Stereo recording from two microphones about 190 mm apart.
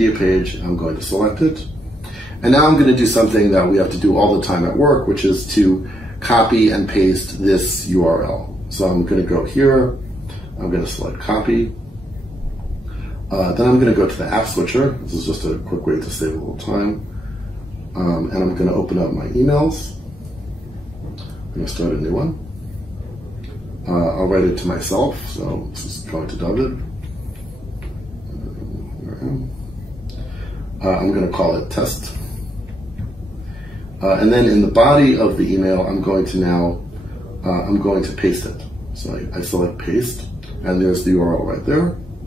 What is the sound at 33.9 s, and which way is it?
A man's voice, centre (ahead or behind).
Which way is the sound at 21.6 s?
Centre (ahead or behind).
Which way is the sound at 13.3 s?
Centre (ahead or behind).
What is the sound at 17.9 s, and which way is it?
Speech, centre (ahead or behind).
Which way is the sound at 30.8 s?
Centre (ahead or behind).